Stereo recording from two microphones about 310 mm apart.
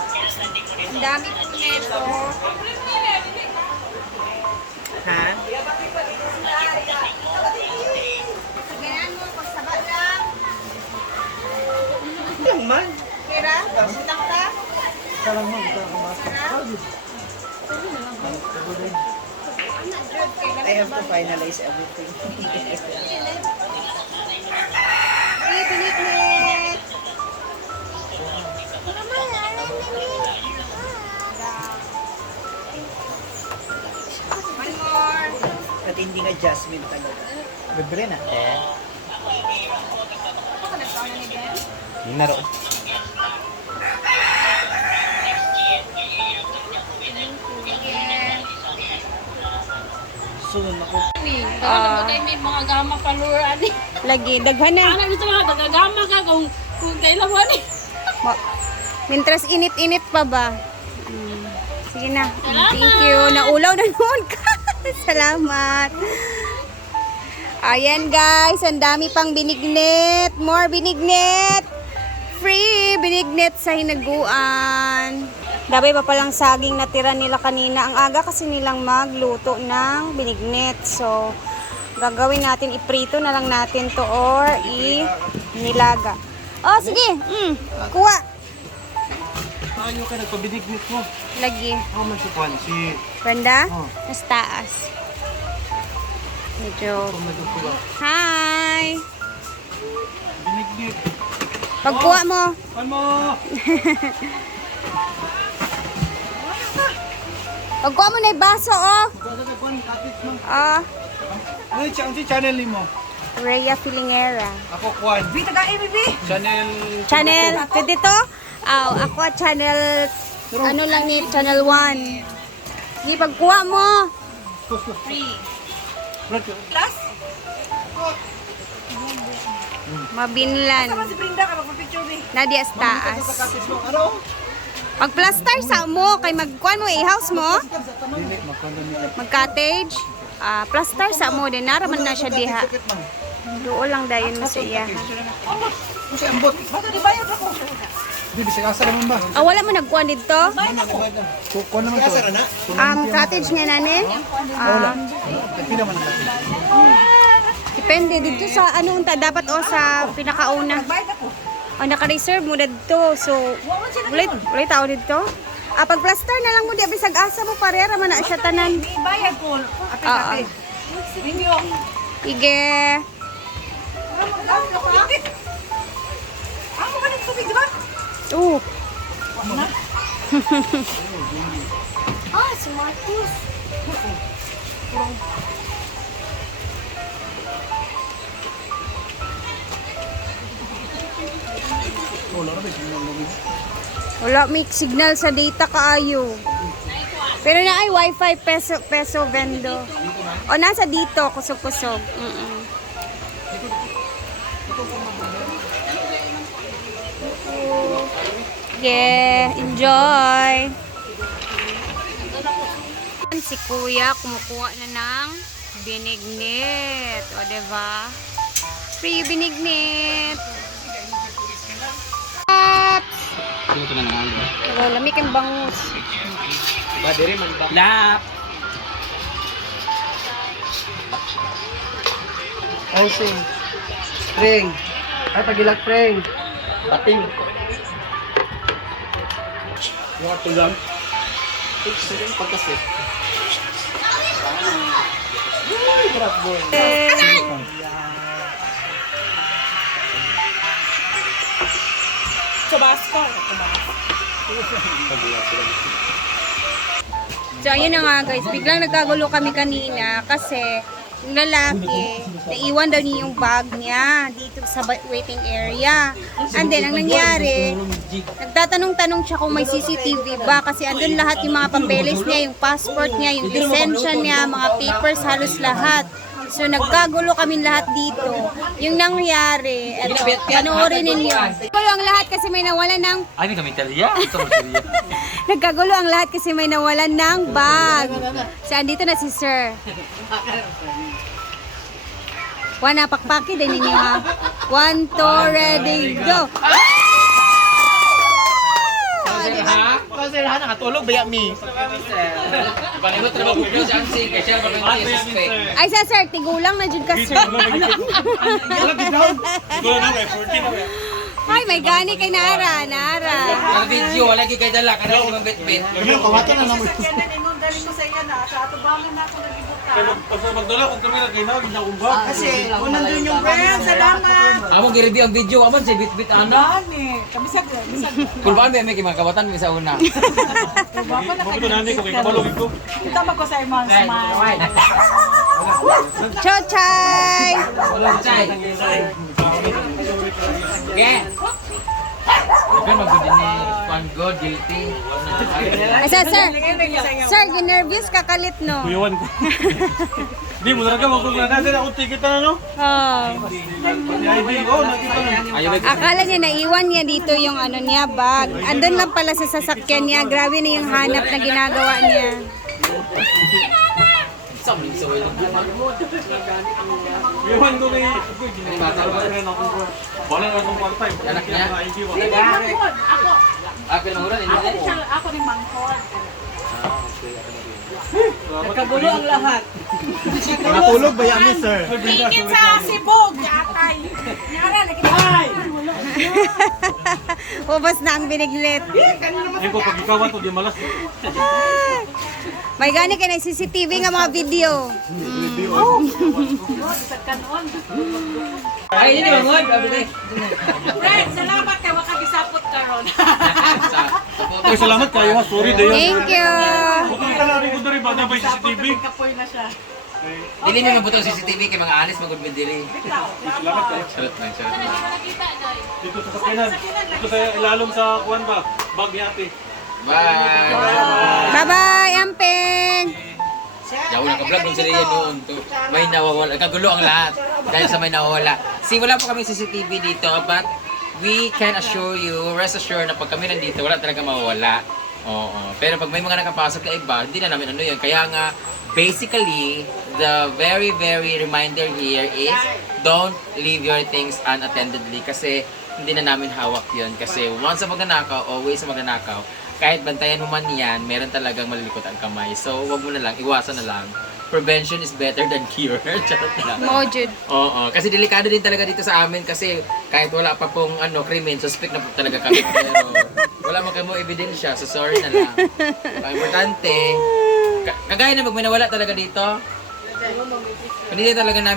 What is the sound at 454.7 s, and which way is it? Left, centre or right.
Speech, centre.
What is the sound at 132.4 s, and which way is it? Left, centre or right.
A woman's voice, centre.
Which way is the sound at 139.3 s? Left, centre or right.
Centre.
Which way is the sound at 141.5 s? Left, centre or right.
Centre.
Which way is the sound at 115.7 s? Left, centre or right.
Centre.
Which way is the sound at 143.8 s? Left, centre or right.
Centre.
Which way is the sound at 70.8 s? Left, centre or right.
Centre.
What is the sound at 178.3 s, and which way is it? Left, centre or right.
A woman's voice, centre.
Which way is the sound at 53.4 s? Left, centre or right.
Centre.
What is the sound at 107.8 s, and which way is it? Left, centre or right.
Speech, centre.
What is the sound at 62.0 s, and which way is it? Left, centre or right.
A woman's voice, centre.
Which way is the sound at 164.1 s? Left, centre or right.
Centre.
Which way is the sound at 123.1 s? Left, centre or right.
Centre.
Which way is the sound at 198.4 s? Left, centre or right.
Centre.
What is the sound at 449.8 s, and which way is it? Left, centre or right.
Speech, centre.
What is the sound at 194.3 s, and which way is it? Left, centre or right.
Speech, centre.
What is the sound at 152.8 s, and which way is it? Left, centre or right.
A woman's voice, centre.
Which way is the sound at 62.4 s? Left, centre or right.
Left.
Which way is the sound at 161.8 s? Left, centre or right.
Centre.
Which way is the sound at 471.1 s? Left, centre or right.
Centre.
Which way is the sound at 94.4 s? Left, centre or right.
Centre.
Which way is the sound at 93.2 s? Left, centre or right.
Centre.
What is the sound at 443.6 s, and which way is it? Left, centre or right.
Speech, centre.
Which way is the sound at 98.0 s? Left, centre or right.
Centre.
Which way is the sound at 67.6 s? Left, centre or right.
Centre.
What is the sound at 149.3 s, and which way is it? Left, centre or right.
A woman's voice, centre.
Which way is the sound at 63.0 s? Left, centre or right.
Centre.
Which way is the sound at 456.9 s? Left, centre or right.
Centre.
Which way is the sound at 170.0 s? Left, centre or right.
Centre.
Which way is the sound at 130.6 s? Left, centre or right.
Centre.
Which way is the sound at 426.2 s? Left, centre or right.
Centre.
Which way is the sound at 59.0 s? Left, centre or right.
Centre.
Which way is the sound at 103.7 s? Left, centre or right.
Centre.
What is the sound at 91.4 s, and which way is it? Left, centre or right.
Speech, centre.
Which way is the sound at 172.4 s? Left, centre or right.
Centre.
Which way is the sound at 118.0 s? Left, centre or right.
Centre.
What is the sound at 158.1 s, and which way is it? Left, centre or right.
A woman's voice, centre.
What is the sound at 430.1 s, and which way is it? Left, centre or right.
Speech, centre.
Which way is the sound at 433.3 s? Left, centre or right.
Centre.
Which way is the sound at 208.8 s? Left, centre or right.
Centre.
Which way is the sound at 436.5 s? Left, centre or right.
Centre.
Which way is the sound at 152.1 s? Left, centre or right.
Left.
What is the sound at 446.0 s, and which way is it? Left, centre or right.
Speech, centre.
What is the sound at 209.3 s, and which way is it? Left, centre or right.
Music, centre.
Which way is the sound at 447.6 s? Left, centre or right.
Centre.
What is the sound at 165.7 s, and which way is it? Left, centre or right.
A woman's voice, centre.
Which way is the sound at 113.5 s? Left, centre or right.
Centre.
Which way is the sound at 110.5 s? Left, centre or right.
Centre.